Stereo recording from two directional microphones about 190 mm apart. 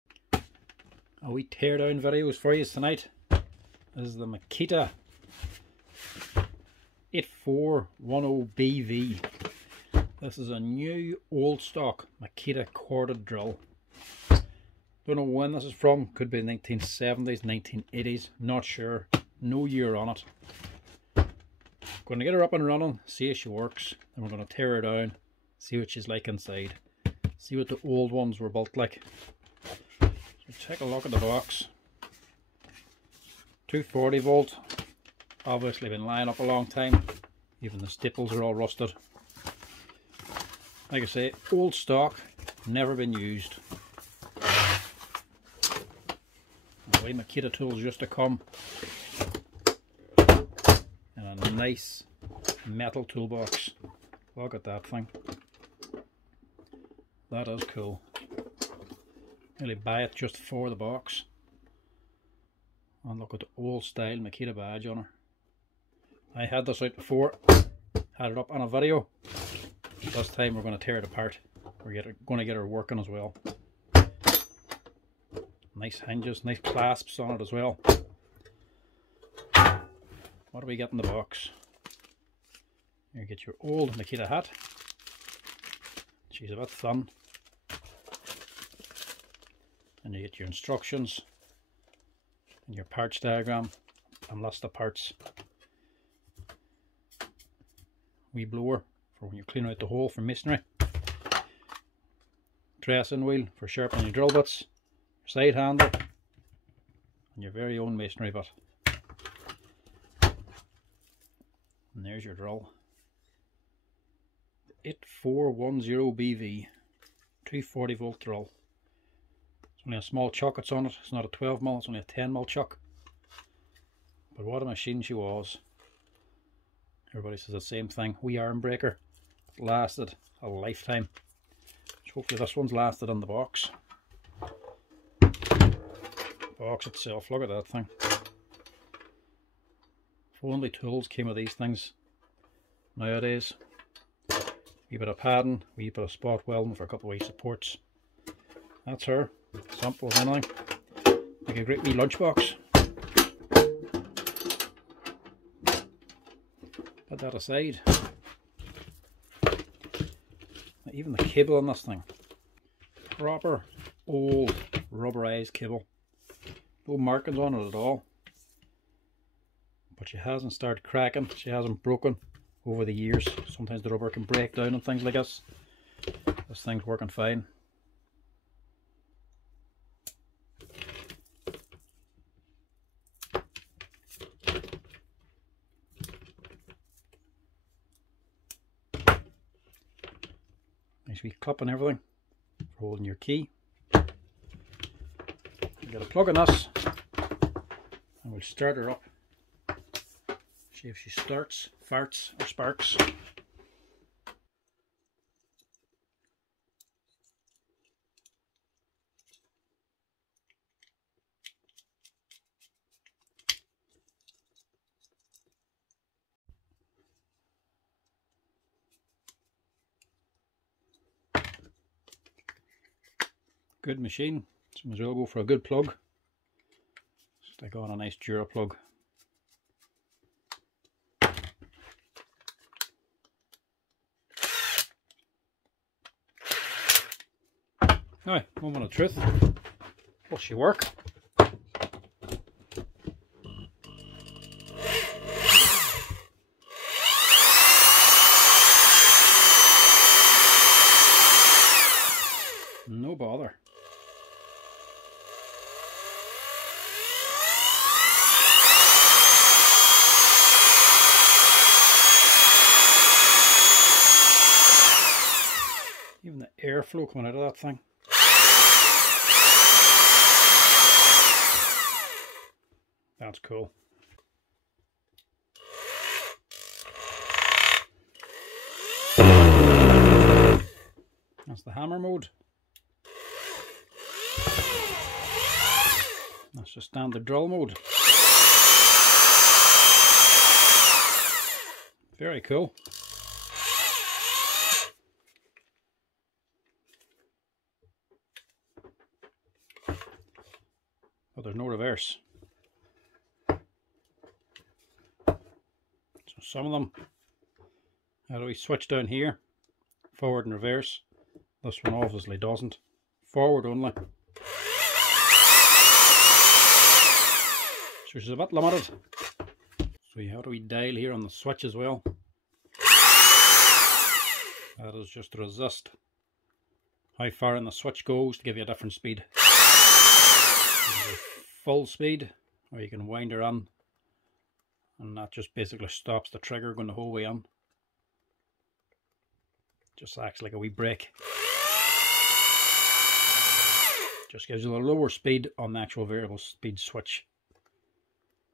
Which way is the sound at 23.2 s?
40° right (ahead or behind).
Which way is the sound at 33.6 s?
40° right (ahead or behind).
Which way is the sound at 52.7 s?
40° right (ahead or behind).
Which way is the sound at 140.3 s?
40° right (ahead or behind).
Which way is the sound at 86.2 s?
40° right (ahead or behind).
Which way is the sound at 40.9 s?
40° right (ahead or behind).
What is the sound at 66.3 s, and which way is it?
Speech, 40° right (ahead or behind).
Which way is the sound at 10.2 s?
40° right (ahead or behind).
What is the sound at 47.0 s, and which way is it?
Speech, 40° right (ahead or behind).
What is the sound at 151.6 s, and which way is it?
Speech, 40° right (ahead or behind).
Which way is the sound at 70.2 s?
40° right (ahead or behind).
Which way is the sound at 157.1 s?
45° right (ahead or behind).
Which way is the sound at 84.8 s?
5° left (ahead or behind).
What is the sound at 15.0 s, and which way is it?
Speech, 40° right (ahead or behind).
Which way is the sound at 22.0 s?
45° right (ahead or behind).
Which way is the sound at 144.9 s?
40° right (ahead or behind).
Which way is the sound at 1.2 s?
45° right (ahead or behind).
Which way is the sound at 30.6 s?
35° right (ahead or behind).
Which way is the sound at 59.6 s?
40° right (ahead or behind).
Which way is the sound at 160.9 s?
30° right (ahead or behind).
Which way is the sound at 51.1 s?
50° right (ahead or behind).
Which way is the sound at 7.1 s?
35° right (ahead or behind).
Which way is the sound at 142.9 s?
35° right (ahead or behind).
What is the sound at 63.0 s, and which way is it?
Speech, 40° right (ahead or behind).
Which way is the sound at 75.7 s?
40° right (ahead or behind).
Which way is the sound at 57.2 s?
40° right (ahead or behind).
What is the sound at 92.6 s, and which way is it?
Speech, 40° right (ahead or behind).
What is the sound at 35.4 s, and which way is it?
Speech, 40° right (ahead or behind).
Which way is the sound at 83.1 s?
40° right (ahead or behind).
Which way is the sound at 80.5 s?
40° right (ahead or behind).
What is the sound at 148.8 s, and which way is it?
Speech, 45° right (ahead or behind).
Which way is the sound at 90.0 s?
40° right (ahead or behind).